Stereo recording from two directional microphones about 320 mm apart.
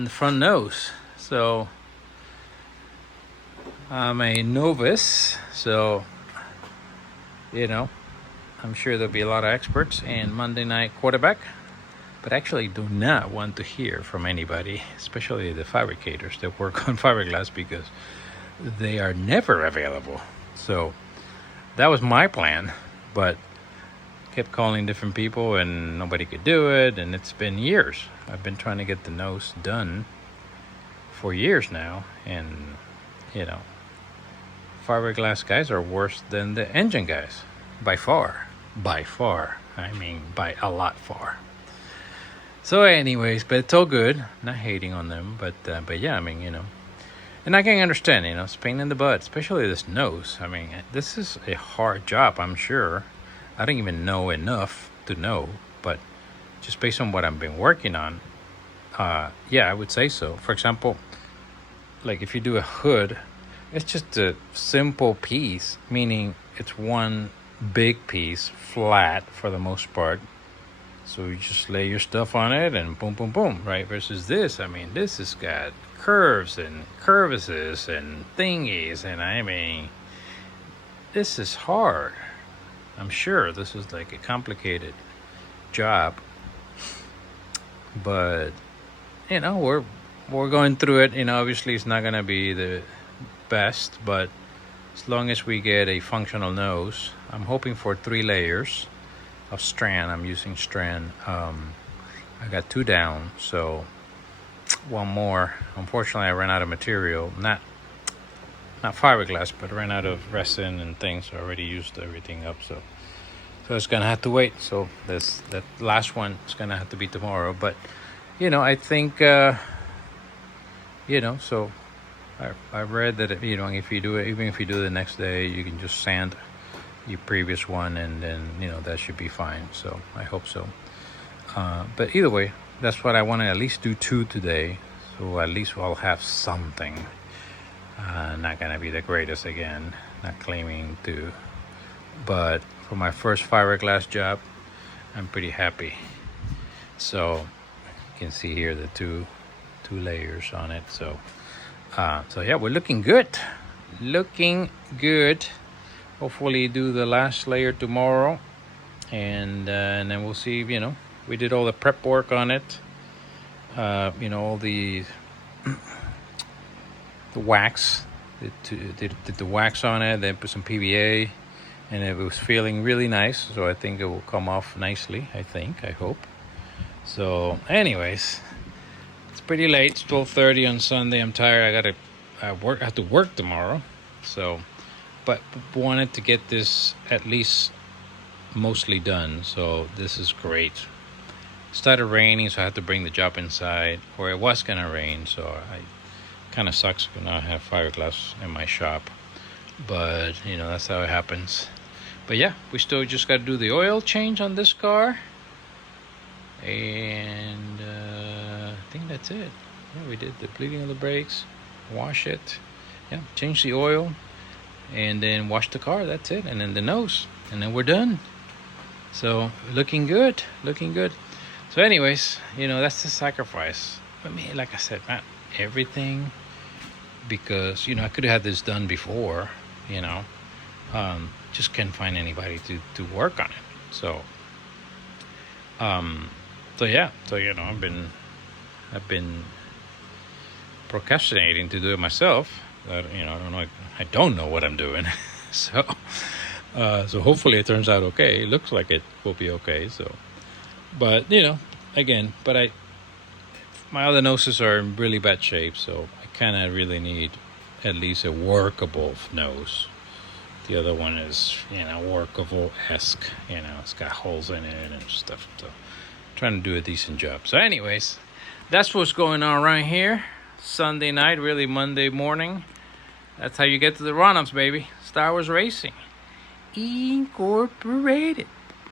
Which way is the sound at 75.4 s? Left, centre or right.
Centre.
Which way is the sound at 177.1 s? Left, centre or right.
Centre.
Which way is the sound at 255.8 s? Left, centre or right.
Right.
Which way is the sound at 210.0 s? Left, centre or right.
Centre.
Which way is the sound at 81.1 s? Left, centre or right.
Centre.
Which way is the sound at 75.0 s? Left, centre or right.
Centre.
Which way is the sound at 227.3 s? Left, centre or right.
Centre.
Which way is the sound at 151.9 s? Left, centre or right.
Centre.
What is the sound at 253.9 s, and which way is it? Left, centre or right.
Speech, centre.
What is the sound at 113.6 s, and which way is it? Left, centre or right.
Speech, centre.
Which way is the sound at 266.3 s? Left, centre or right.
Centre.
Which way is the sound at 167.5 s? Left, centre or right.
Centre.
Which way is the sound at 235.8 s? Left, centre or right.
Centre.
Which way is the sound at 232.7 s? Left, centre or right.
Centre.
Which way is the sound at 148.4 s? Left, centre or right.
Centre.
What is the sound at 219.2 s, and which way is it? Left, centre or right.
Speech, centre.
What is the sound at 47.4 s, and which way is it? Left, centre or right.
Speech, centre.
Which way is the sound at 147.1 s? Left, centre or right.
Centre.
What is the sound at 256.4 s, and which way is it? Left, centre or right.
Speech, centre.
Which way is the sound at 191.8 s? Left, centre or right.
Centre.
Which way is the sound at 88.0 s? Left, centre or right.
Centre.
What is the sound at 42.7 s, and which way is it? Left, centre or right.
Speech, centre.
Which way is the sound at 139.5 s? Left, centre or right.
Centre.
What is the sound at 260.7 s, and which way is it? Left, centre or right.
Speech, centre.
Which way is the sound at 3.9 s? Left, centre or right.
Centre.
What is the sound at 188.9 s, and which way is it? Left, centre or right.
Speech, centre.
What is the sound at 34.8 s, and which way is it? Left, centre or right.
Speech, centre.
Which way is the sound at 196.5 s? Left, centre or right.
Centre.